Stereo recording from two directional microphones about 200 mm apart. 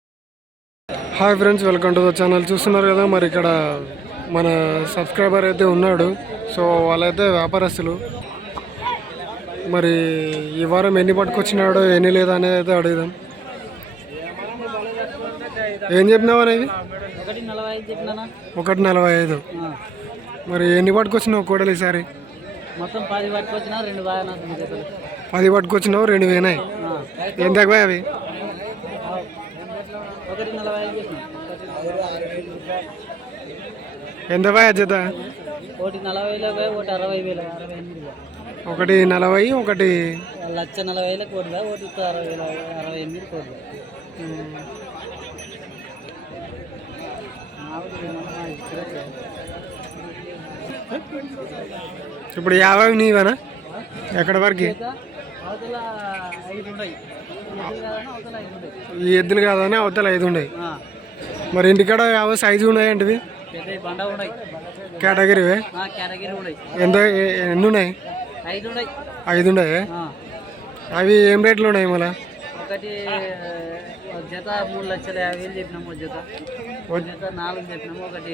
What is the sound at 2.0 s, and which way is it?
Speech, 20° right (ahead or behind).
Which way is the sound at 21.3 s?
20° right (ahead or behind).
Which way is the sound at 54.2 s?
20° right (ahead or behind).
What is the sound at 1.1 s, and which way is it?
A man's voice, centre (ahead or behind).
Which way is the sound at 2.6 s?
10° right (ahead or behind).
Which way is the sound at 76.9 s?
5° left (ahead or behind).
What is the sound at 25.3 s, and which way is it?
A man's voice, 5° right (ahead or behind).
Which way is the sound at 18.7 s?
10° right (ahead or behind).